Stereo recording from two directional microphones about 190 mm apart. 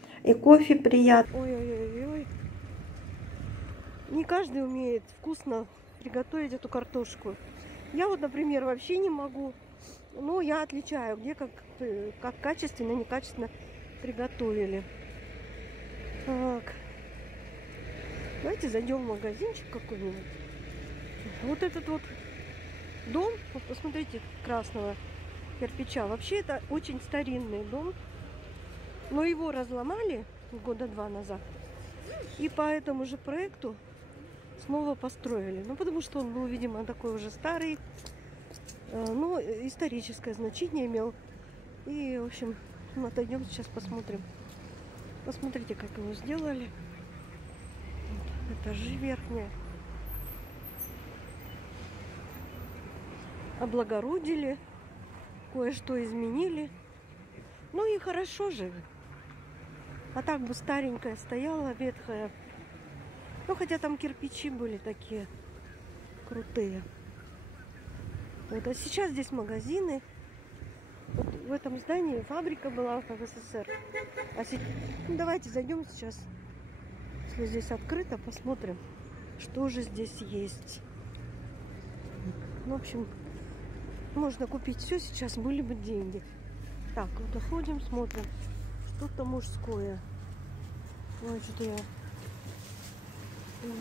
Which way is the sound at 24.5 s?
Centre (ahead or behind).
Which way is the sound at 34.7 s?
5° right (ahead or behind).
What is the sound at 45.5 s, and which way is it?
Speech, 10° right (ahead or behind).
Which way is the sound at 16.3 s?
10° right (ahead or behind).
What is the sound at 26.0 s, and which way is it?
Speech, 5° right (ahead or behind).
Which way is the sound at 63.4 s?
10° right (ahead or behind).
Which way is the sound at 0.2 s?
5° left (ahead or behind).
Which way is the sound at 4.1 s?
10° right (ahead or behind).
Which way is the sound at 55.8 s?
10° right (ahead or behind).